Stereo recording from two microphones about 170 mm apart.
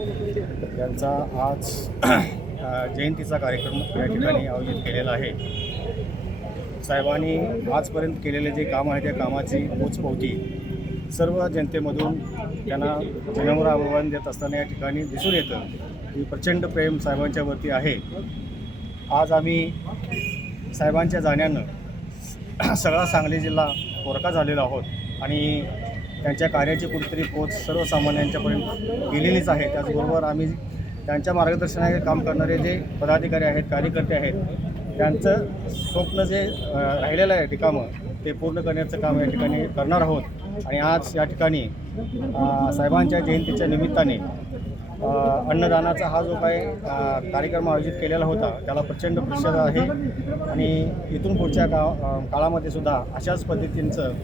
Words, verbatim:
त्यांचा आज जयंतीचा कार्यक्रम या ठिकाणी आयोजित केलेला आहे। साहेबांनी आजपर्यंत केलेले जे काम आहे त्या कामाची पोचपावती सर्व जनतेमधून त्यांना विनम्र आवाहन देत असताना या ठिकाणी दिसून येतं की प्रचंड प्रेम साहेबांच्यावरती आहे। आज आम्ही साहेबांच्या जाण्यानं सगळा सांगली जिल्हा पोरका झालेला आहोत आणि त्यांच्या कार्याची कुठेतरी पोच सर्वसामान्यांच्यापर्यंत गेलेलीच आहे। त्याचबरोबर आम्ही त्यांच्या मार्गदर्शनाखाली काम करणारे जे पदाधिकारी आहेत, कार्यकर्ते आहेत, त्यांचं स्वप्न जे राहिलेलं आहे ठिकाणं ते पूर्ण करण्याचं काम या ठिकाणी करणार आहोत। आणि आज या ठिकाणी साहेबांच्या जयंतीच्या निमित्ताने अन्नदानाचा हा जो काही कार्यक्रम आयोजित केलेला होता त्याला प्रचंड प्रतिसाद आहे आणि इथून पुढच्या का काळामध्ये सुद्धा अशाच पद्धतीचं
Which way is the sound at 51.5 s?
30° left (ahead or behind).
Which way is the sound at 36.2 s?
25° left (ahead or behind).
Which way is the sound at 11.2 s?
5° left (ahead or behind).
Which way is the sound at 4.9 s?
5° left (ahead or behind).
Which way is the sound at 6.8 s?
5° left (ahead or behind).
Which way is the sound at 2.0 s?
5° left (ahead or behind).